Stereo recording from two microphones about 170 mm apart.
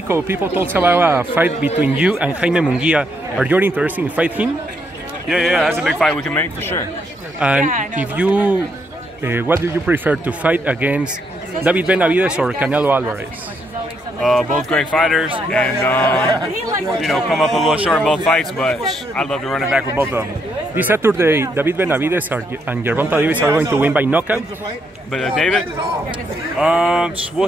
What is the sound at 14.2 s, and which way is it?
Speech, 5° left (ahead or behind).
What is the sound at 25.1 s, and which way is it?
Speech, centre (ahead or behind).